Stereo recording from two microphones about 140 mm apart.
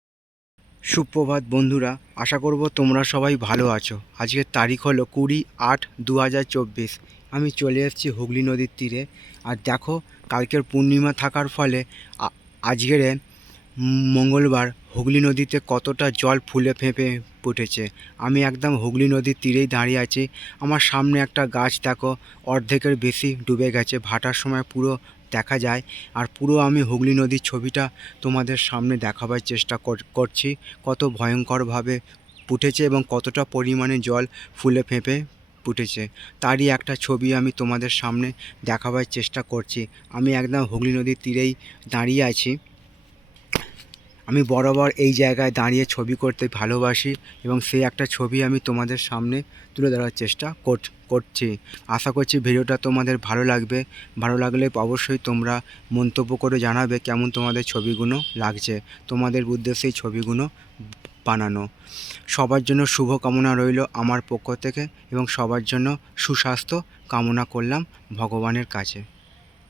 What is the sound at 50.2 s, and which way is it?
Speech, 10° left (ahead or behind).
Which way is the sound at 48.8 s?
25° left (ahead or behind).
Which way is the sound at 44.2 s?
15° left (ahead or behind).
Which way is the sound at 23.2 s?
15° left (ahead or behind).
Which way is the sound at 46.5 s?
10° left (ahead or behind).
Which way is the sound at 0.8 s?
15° left (ahead or behind).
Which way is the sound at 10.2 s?
15° left (ahead or behind).